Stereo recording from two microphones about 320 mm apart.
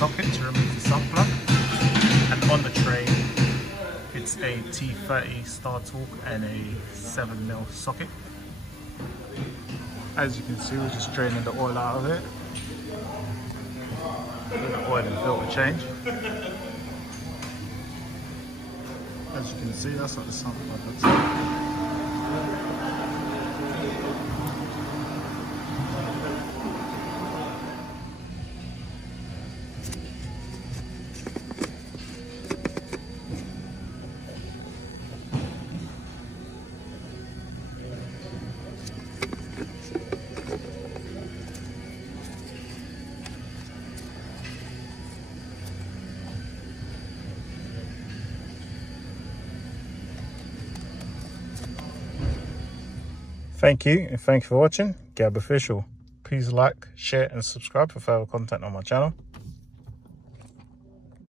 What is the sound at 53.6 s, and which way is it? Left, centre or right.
Speech, centre.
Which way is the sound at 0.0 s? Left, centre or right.
Centre.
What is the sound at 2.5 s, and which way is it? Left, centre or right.
Music, centre.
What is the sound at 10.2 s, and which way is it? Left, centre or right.
Speech, centre.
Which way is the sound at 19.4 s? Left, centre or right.
Left.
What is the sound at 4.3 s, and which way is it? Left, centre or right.
Speech, centre.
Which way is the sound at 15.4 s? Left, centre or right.
Centre.